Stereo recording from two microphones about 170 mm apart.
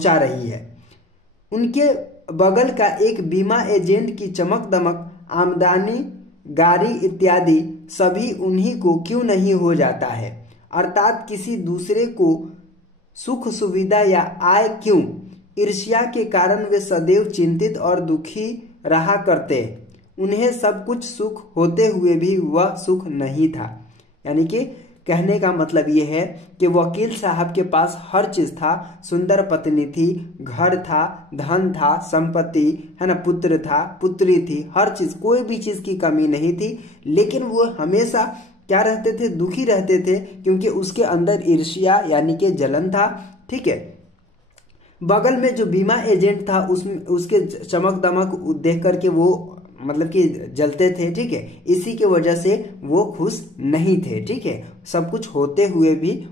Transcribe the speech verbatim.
जा रही है। उनके बगल का एक बीमा एजेंट की चमक दमक, आमदनी, गाड़ी इत्यादि सभी उन्हीं को क्यों नहीं हो जाता है, अर्थात किसी दूसरे को सुख सुविधा या आय क्यों। ईर्ष्या के कारण वे सदैव चिंतित और दुखी रहा करते। उन्हें सब कुछ सुख होते हुए भी वह सुख नहीं था। यानी कि कहने का मतलब यह है कि वकील साहब के पास हर चीज था, सुंदर पत्नी थी, घर था, धन था, संपत्ति है ना, पुत्र था, पुत्री थी, हर चीज, कोई भी चीज की कमी नहीं थी, लेकिन वो हमेशा क्या रहते थे, दुखी रहते थे, क्योंकि उसके अंदर ईर्ष्या यानी कि जलन था। ठीक है, बगल में जो बीमा एजेंट था उसमें उसके चमक दमक देख करके वो मतलब कि जलते थे। ठीक है, इसी की वजह से वो खुश नहीं थे। ठीक है, सब कुछ होते हुए भी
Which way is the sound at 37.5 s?
45° left (ahead or behind).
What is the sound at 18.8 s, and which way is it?
Speech, 40° left (ahead or behind).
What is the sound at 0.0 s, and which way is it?
Speech, 35° left (ahead or behind).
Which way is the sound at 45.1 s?
40° left (ahead or behind).